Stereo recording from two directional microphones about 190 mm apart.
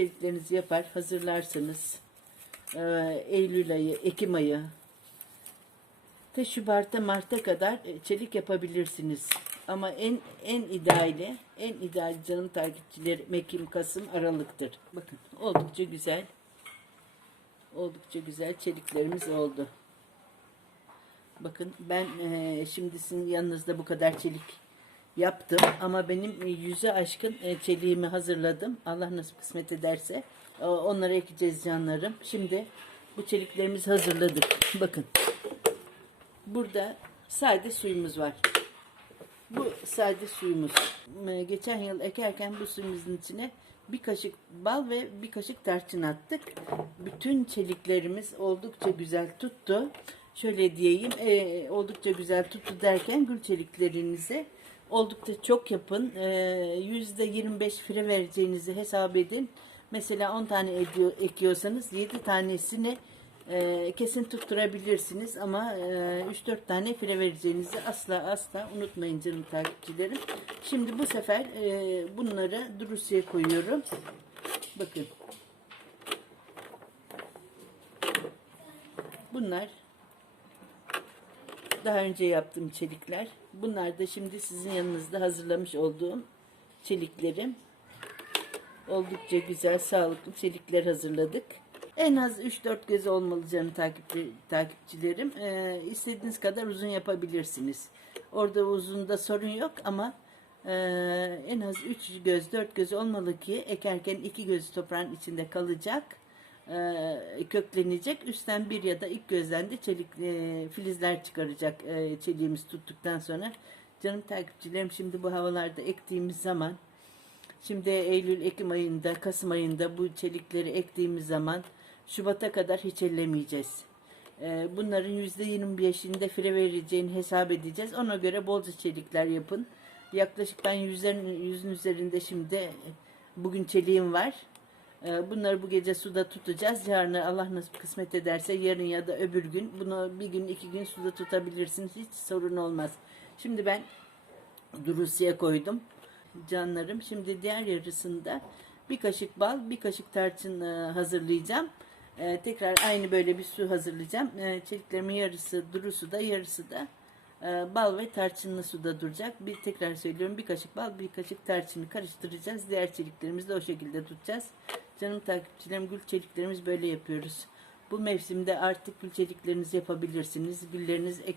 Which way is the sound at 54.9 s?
25° left (ahead or behind).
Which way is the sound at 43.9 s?
20° left (ahead or behind).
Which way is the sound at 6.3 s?
25° left (ahead or behind).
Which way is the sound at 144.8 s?
20° left (ahead or behind).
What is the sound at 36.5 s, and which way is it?
Speech, 30° left (ahead or behind).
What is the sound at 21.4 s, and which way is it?
Speech, 20° left (ahead or behind).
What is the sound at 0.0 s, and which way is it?
Speech, 25° left (ahead or behind).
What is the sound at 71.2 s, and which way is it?
Speech, 20° left (ahead or behind).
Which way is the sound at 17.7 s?
25° left (ahead or behind).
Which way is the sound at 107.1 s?
20° left (ahead or behind).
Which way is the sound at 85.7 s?
30° left (ahead or behind).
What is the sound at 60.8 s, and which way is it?
Speech, centre (ahead or behind).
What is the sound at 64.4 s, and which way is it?
Speech, 20° left (ahead or behind).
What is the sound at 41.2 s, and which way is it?
Speech, 20° left (ahead or behind).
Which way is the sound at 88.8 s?
30° left (ahead or behind).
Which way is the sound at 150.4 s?
20° left (ahead or behind).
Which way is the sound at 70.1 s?
Centre (ahead or behind).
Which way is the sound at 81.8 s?
25° left (ahead or behind).